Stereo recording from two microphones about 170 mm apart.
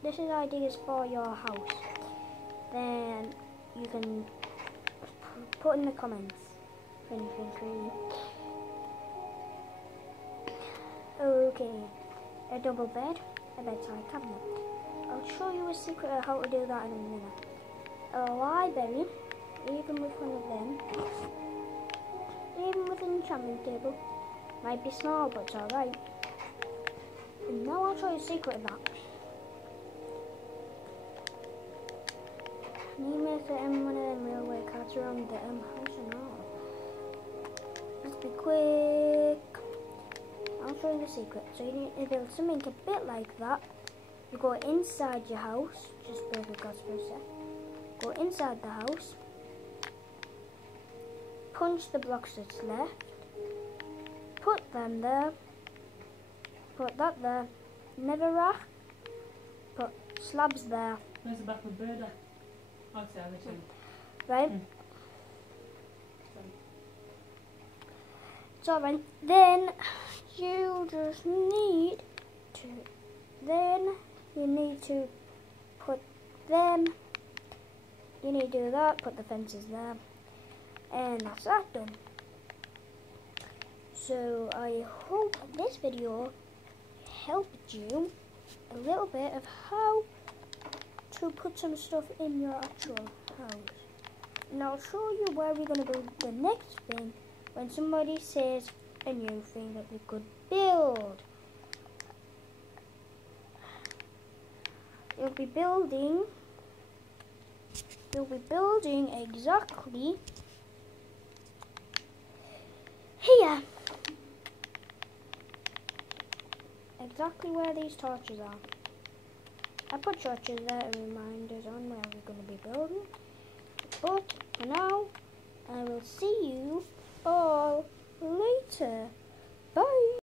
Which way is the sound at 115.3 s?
20° right (ahead or behind).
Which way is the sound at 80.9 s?
25° right (ahead or behind).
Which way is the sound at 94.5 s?
15° right (ahead or behind).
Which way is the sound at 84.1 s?
20° right (ahead or behind).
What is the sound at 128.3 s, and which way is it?
A woman's voice, 15° right (ahead or behind).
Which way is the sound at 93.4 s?
30° right (ahead or behind).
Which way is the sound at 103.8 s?
20° right (ahead or behind).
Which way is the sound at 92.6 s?
30° right (ahead or behind).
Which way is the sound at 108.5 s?
20° right (ahead or behind).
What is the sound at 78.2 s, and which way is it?
Child singing, 25° right (ahead or behind).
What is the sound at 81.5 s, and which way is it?
Speech, 25° right (ahead or behind).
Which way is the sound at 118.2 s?
20° right (ahead or behind).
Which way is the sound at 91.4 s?
20° right (ahead or behind).